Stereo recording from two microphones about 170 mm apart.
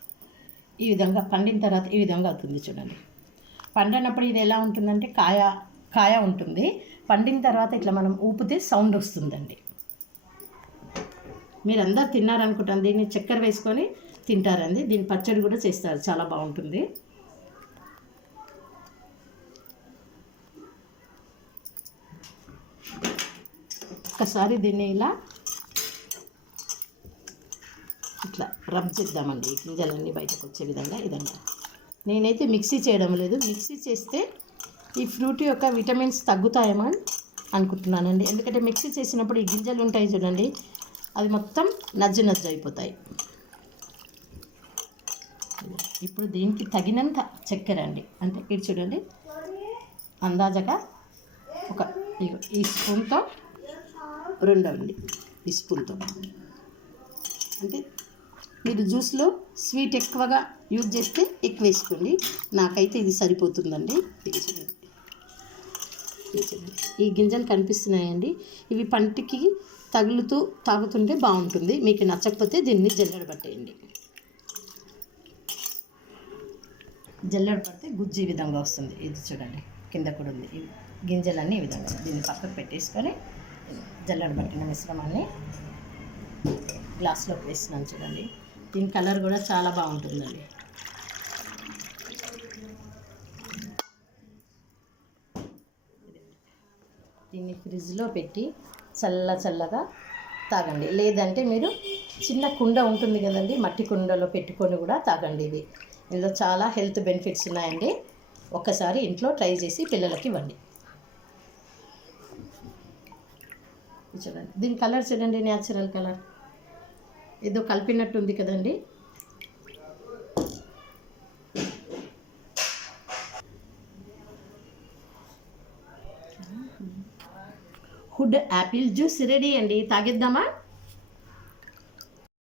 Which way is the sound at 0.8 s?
65° right (ahead or behind).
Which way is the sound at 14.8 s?
65° right (ahead or behind).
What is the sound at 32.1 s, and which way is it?
A woman's voice, 40° right (ahead or behind).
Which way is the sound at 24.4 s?
45° right (ahead or behind).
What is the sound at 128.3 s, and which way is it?
A woman's voice, 65° right (ahead or behind).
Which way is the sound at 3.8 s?
70° right (ahead or behind).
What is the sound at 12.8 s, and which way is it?
Speech, 70° right (ahead or behind).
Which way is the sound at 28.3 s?
35° right (ahead or behind).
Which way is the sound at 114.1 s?
70° right (ahead or behind).